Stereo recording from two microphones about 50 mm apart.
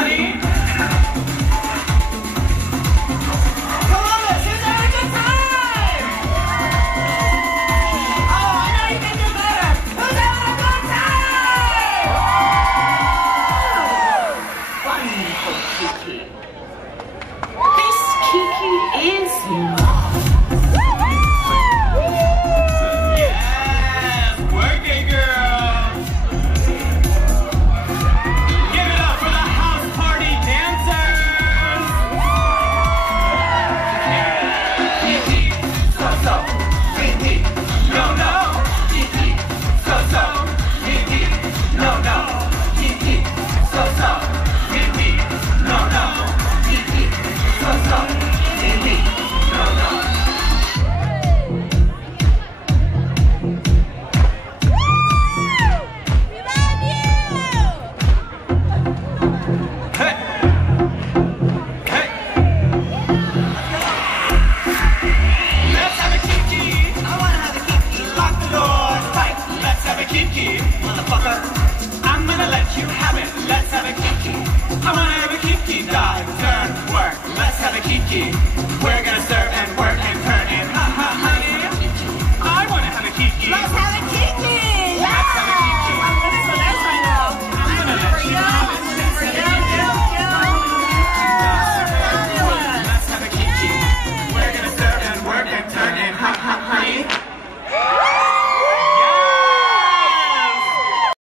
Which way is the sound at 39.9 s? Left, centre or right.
Right.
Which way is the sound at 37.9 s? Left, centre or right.
Right.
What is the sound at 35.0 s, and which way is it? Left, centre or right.
Music, right.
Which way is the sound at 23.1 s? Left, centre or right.
Right.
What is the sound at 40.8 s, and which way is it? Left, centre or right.
Music, right.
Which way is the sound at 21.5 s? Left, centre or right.
Centre.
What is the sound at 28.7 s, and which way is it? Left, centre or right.
Music, right.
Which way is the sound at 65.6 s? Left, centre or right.
Right.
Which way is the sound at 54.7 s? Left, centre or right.
Centre.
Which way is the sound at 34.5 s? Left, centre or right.
Left.